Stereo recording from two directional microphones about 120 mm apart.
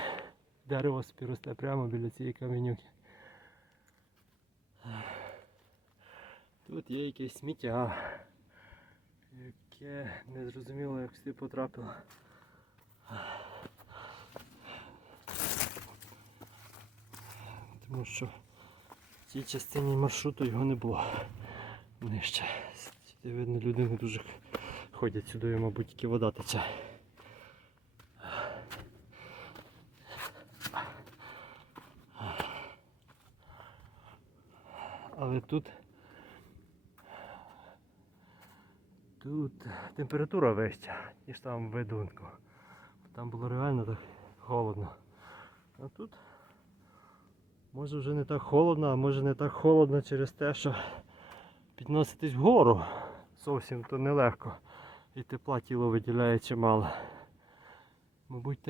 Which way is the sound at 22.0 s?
80° right.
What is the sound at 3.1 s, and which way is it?
Gasp, 25° right (ahead or behind).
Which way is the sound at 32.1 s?
60° right (ahead or behind).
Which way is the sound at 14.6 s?
65° right (ahead or behind).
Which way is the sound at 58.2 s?
45° right (ahead or behind).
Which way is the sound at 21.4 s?
45° right (ahead or behind).